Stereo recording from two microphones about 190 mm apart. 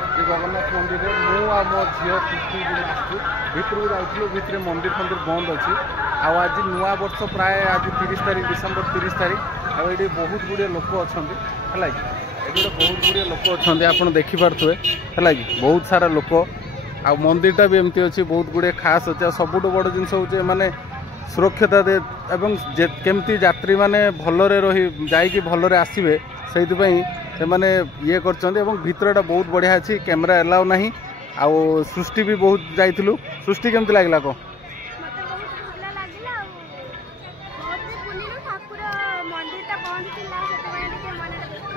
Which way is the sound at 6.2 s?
10° right (ahead or behind).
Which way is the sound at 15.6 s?
10° left (ahead or behind).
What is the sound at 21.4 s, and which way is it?
A man's voice, 20° left (ahead or behind).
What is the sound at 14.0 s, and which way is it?
Speech, 40° left (ahead or behind).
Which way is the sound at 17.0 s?
50° left (ahead or behind).